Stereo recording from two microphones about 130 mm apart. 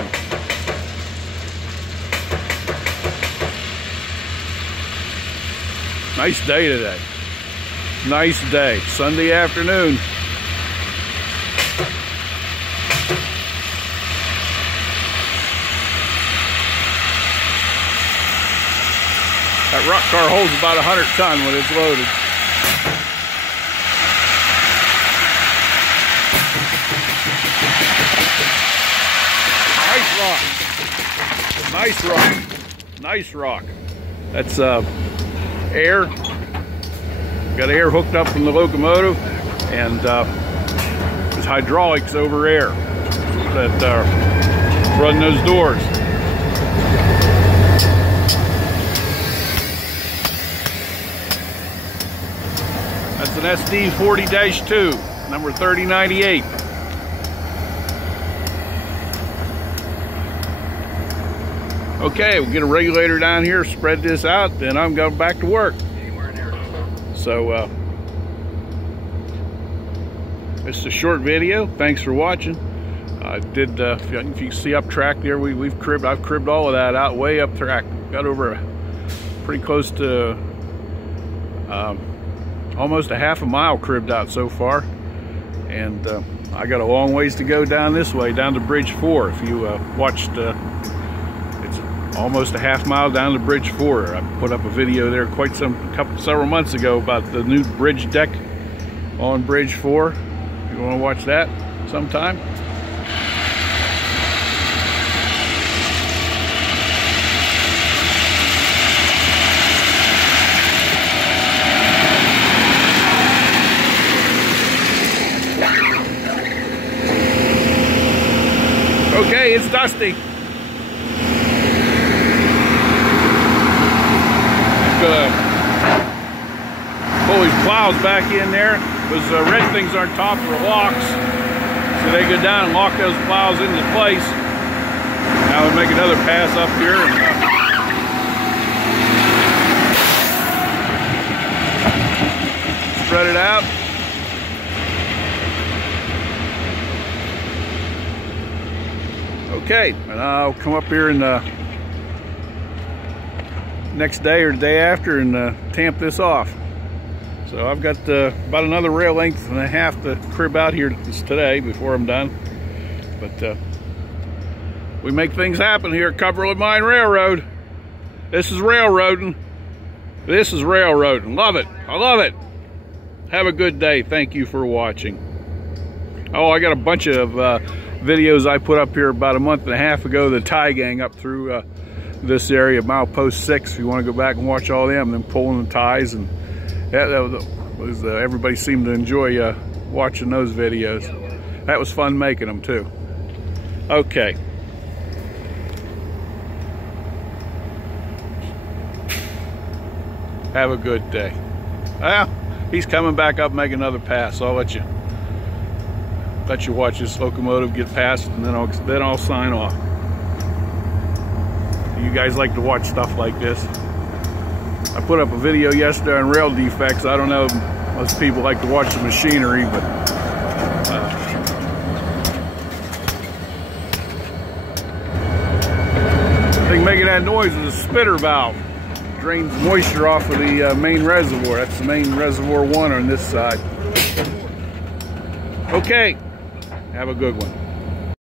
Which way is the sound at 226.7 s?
20° right (ahead or behind).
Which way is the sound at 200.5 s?
Centre (ahead or behind).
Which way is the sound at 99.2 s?
30° right (ahead or behind).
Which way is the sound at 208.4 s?
15° right (ahead or behind).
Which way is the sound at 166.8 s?
10° right (ahead or behind).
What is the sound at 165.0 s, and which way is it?
Speech, 10° right (ahead or behind).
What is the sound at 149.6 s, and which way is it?
Speech, 25° right (ahead or behind).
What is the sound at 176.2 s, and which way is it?
Speech, 5° right (ahead or behind).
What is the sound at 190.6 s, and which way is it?
Speech, 15° right (ahead or behind).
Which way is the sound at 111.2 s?
Centre (ahead or behind).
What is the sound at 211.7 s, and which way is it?
Speech, 15° right (ahead or behind).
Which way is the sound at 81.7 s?
15° right (ahead or behind).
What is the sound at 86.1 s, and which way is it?
Speech, 20° right (ahead or behind).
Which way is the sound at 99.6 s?
10° right (ahead or behind).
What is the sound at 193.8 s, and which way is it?
Speech, 15° right (ahead or behind).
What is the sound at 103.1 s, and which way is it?
Vehicle, 10° left (ahead or behind).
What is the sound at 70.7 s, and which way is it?
Speech, 15° right (ahead or behind).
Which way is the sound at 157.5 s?
30° right (ahead or behind).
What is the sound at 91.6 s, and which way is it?
Speech, 15° right (ahead or behind).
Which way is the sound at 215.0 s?
20° right (ahead or behind).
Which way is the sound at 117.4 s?
90° right.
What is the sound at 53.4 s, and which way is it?
Speech, centre (ahead or behind).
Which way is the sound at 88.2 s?
5° right (ahead or behind).